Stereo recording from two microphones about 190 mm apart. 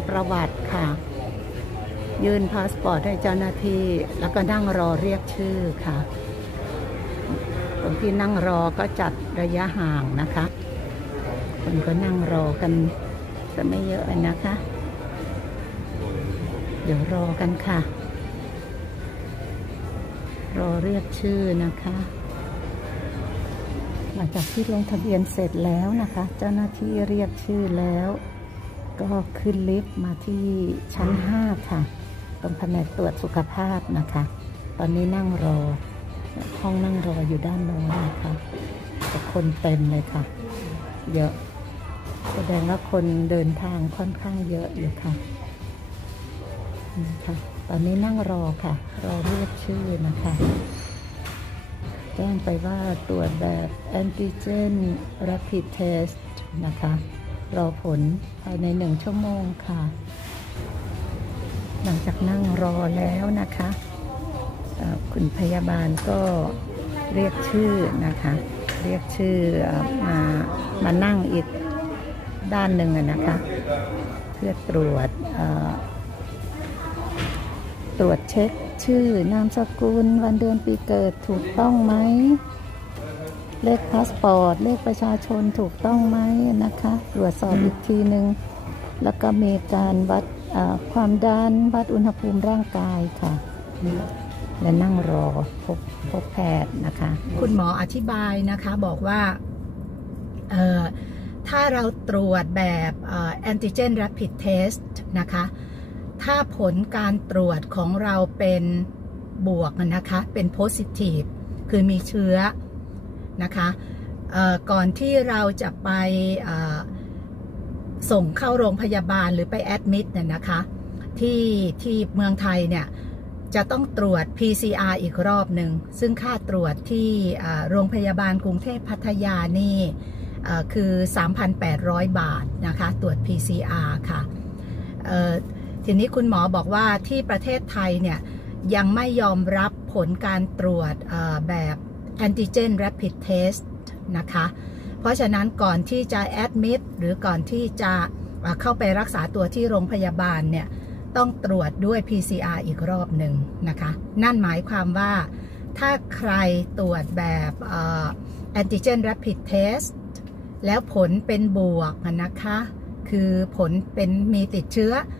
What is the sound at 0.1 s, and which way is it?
Speech, 10° left (ahead or behind).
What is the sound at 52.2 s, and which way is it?
Speech, 20° left (ahead or behind).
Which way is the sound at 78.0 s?
10° left (ahead or behind).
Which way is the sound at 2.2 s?
10° left (ahead or behind).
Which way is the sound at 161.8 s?
Centre (ahead or behind).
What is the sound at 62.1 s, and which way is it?
Speech, 10° left (ahead or behind).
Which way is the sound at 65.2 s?
10° left (ahead or behind).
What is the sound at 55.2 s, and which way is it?
Speech, 20° left (ahead or behind).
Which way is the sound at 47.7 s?
20° left (ahead or behind).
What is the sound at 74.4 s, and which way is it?
Speech, 10° left (ahead or behind).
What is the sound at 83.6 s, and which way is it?
A woman's voice, 20° left (ahead or behind).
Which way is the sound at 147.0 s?
Centre (ahead or behind).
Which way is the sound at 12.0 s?
10° left (ahead or behind).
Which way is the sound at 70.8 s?
10° left (ahead or behind).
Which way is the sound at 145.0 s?
Centre (ahead or behind).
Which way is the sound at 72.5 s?
5° left (ahead or behind).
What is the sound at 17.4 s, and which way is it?
Speech, 15° left (ahead or behind).